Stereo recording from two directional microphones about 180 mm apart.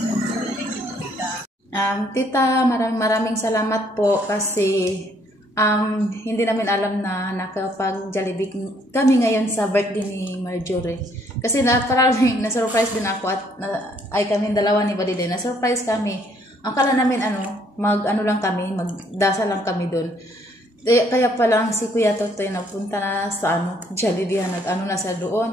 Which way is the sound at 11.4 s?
15° left (ahead or behind).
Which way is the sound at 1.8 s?
15° left (ahead or behind).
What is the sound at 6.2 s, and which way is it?
A woman's voice, 15° left (ahead or behind).